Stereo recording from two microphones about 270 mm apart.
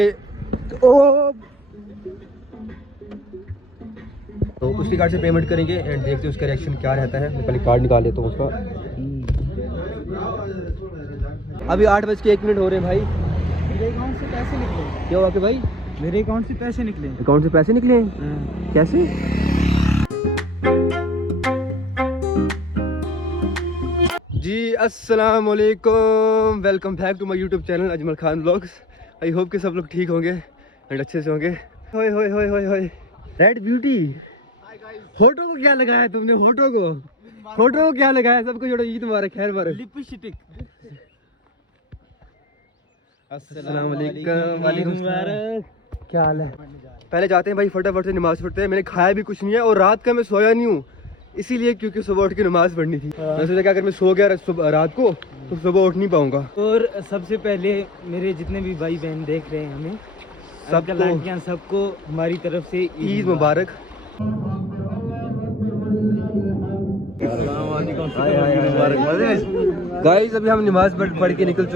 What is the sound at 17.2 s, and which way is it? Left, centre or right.
Speech, centre.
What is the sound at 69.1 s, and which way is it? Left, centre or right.
Speech, centre.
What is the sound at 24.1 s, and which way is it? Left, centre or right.
Speech, centre.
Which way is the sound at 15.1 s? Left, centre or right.
Centre.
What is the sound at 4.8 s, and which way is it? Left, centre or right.
A man's voice, centre.